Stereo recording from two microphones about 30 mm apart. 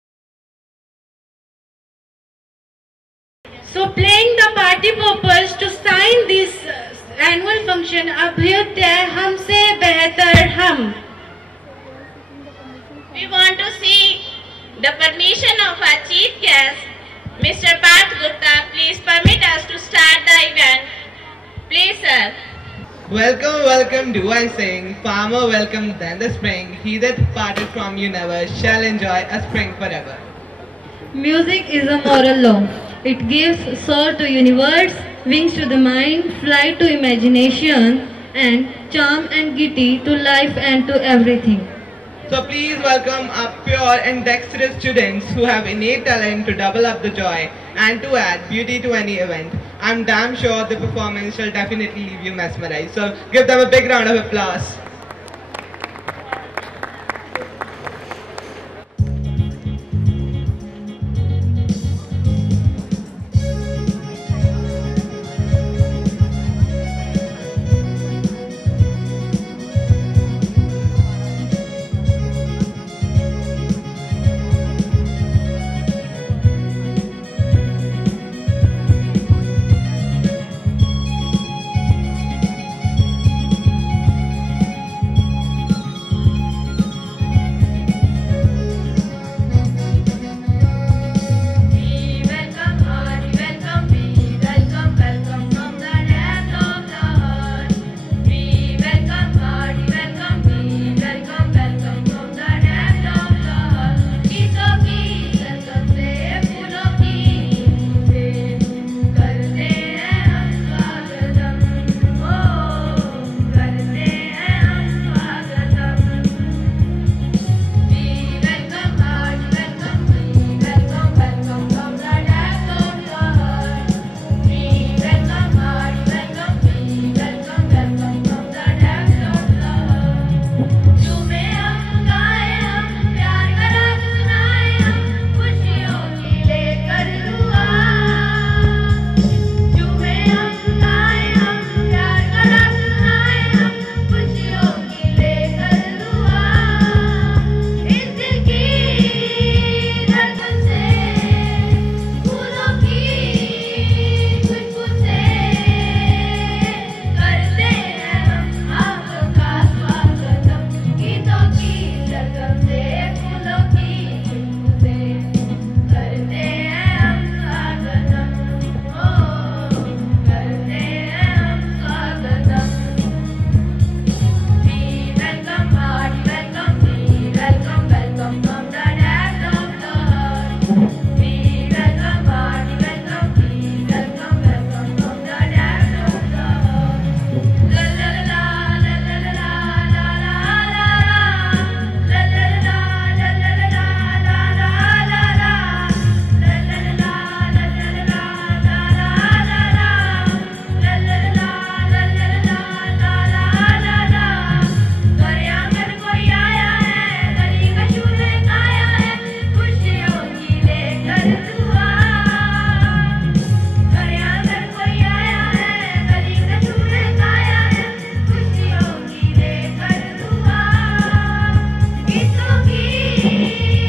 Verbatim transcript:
So playing the party poppers to sign this uh, annual function, Abhyuday Humse Behtar Hum. We want to see the permission of our chief guest, Mister Parth Gupta. Please permit us to start the event. Please, sir. Welcome, welcome, do I sing? Farmer, welcome, then the spring. He that parted from you never shall enjoy a spring forever. Music is a moral law. It gives soul to universe, wings to the mind, flight to imagination, and charm and gaiety to life and to everything. So please welcome our pure and dexterous students who have innate talent to double up the joy and to add beauty to any event. I'm damn sure the performance shall definitely leave you mesmerized. So give them a big round of applause.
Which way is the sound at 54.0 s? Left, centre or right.
Right.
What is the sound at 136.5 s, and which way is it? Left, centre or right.
Music, left.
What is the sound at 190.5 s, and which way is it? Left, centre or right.
Music, right.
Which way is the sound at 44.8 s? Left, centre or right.
Right.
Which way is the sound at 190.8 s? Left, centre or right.
Right.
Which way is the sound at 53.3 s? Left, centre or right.
Centre.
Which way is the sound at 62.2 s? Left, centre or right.
Centre.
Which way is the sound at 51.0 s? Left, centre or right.
Right.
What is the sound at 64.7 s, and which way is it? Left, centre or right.
Music, centre.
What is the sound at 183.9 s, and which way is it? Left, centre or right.
Music, right.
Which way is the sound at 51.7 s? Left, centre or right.
Centre.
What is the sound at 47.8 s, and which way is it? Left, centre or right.
A man's voice, right.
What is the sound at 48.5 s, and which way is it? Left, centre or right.
A man's voice, centre.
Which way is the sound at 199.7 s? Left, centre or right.
Left.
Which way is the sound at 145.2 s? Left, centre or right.
Left.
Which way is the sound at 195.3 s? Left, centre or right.
Right.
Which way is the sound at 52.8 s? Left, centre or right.
Right.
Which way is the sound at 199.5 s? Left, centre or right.
Left.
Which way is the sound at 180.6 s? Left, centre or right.
Right.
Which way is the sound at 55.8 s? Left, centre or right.
Right.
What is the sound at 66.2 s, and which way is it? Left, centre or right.
Music, centre.